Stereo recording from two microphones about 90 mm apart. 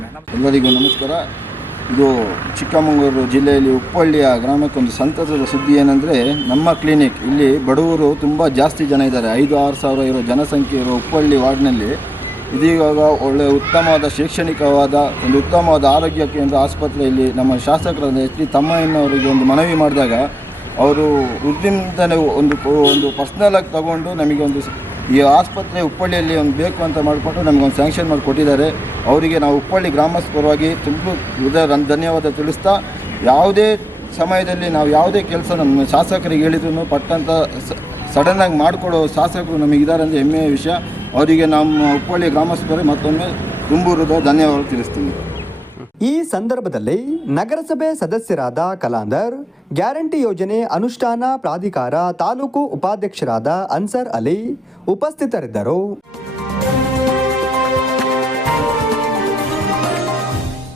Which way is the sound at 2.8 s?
20° right (ahead or behind).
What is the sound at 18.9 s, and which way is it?
Speech, 20° left (ahead or behind).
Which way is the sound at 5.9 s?
5° left (ahead or behind).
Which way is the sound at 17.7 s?
10° left (ahead or behind).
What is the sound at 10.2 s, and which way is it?
Speech, 20° right (ahead or behind).